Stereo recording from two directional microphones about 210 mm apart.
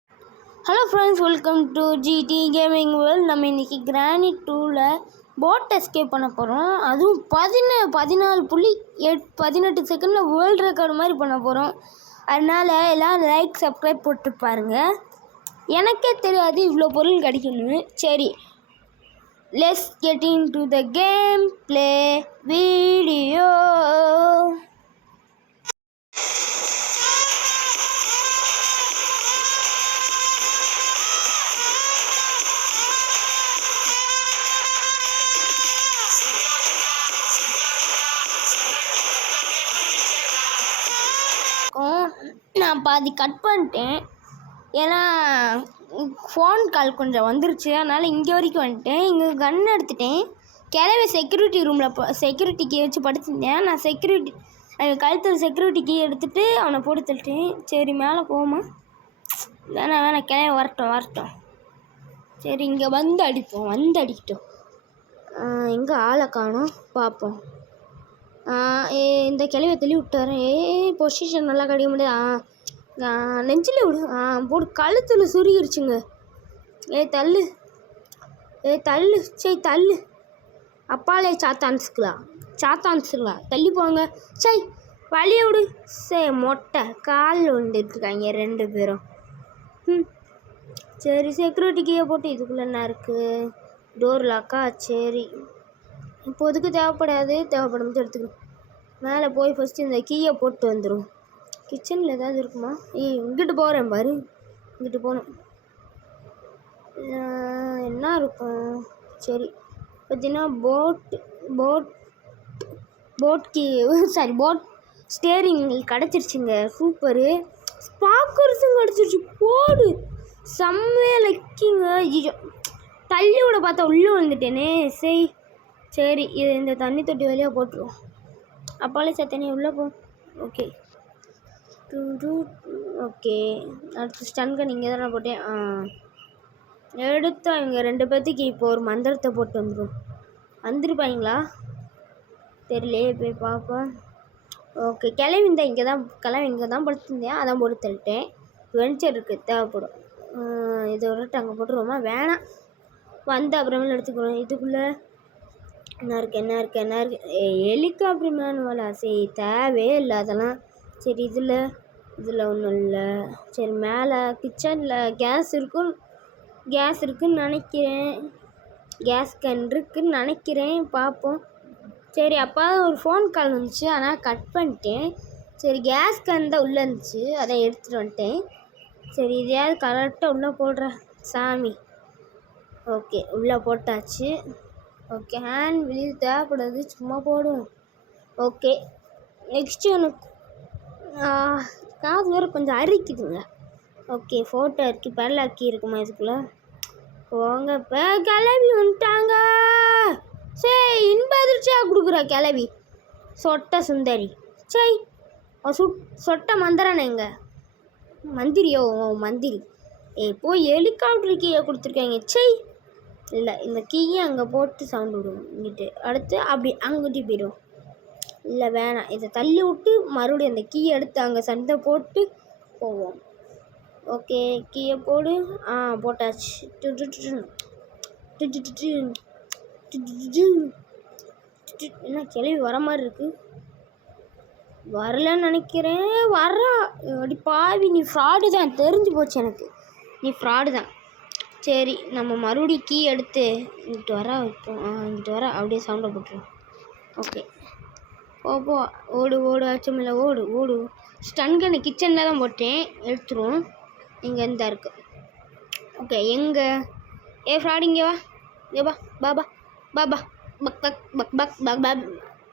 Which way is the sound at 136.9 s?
10° right (ahead or behind).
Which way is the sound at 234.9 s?
10° right (ahead or behind).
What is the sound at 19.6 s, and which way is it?
Speech, 30° right (ahead or behind).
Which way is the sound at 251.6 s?
15° right (ahead or behind).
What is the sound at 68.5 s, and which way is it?
Speech, 25° right (ahead or behind).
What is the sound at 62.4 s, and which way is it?
Speech, 25° right (ahead or behind).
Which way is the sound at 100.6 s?
20° right (ahead or behind).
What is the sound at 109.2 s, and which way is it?
Speech, 20° right (ahead or behind).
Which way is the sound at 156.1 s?
10° right (ahead or behind).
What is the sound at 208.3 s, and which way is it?
A woman's voice, 20° right (ahead or behind).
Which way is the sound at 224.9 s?
10° right (ahead or behind).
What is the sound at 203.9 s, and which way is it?
Speech, 15° right (ahead or behind).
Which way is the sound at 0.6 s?
35° right (ahead or behind).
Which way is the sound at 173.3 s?
20° right (ahead or behind).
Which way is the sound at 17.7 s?
30° right (ahead or behind).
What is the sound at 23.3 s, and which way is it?
A woman's voice, 25° right (ahead or behind).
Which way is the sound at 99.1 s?
15° right (ahead or behind).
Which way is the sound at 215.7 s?
15° right (ahead or behind).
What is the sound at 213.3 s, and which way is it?
Speech, 10° right (ahead or behind).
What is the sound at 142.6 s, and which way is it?
Speech, 15° right (ahead or behind).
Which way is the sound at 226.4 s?
20° left (ahead or behind).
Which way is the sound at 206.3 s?
15° right (ahead or behind).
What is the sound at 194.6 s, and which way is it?
A child's voice, 10° right (ahead or behind).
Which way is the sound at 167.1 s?
10° right (ahead or behind).